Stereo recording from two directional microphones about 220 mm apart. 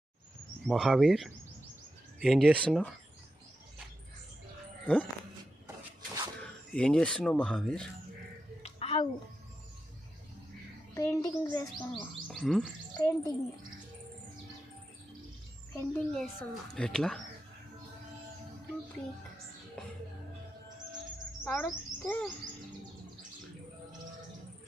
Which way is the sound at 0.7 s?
Centre (ahead or behind).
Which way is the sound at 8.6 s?
25° left (ahead or behind).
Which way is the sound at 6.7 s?
5° left (ahead or behind).